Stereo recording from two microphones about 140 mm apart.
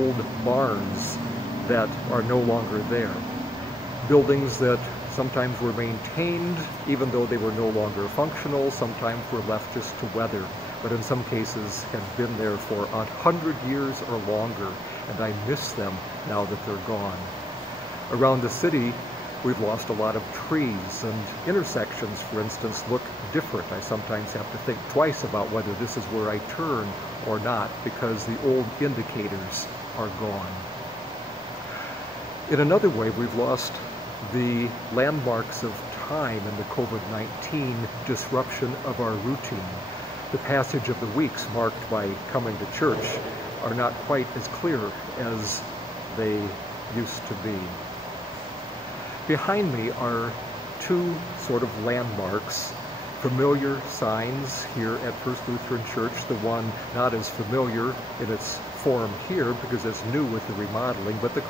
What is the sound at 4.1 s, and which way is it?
Speech, 15° left (ahead or behind).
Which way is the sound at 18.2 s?
20° left (ahead or behind).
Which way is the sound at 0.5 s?
15° left (ahead or behind).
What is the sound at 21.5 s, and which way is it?
Speech, 20° left (ahead or behind).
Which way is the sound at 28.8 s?
20° left (ahead or behind).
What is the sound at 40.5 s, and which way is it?
Speech, 20° left (ahead or behind).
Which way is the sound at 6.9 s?
20° left (ahead or behind).